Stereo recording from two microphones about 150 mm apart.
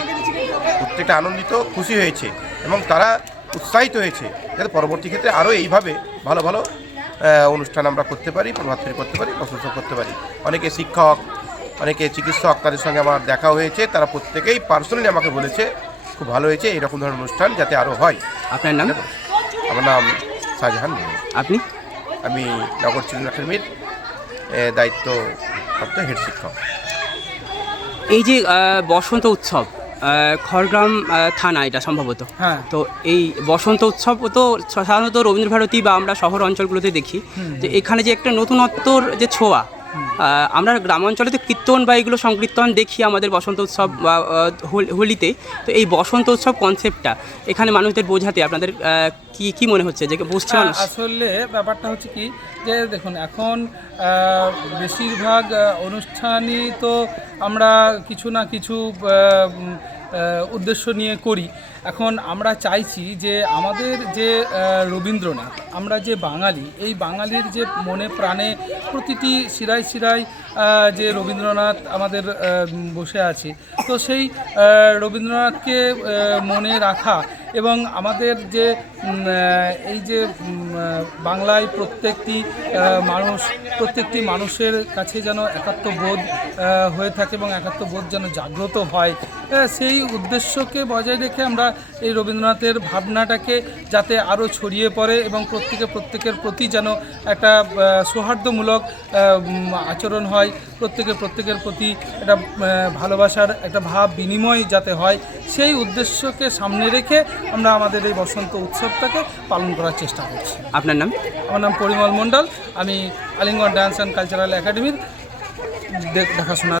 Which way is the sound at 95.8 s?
10° right (ahead or behind).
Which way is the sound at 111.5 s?
10° right (ahead or behind).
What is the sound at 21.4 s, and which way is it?
Speech, 10° left (ahead or behind).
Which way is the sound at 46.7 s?
5° left (ahead or behind).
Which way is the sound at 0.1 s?
55° right (ahead or behind).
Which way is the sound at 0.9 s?
Centre (ahead or behind).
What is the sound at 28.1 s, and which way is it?
A man's voice, 5° left (ahead or behind).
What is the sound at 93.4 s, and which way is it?
Speech, 10° right (ahead or behind).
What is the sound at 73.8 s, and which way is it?
Speech, 10° right (ahead or behind).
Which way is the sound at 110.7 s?
5° left (ahead or behind).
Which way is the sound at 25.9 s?
Centre (ahead or behind).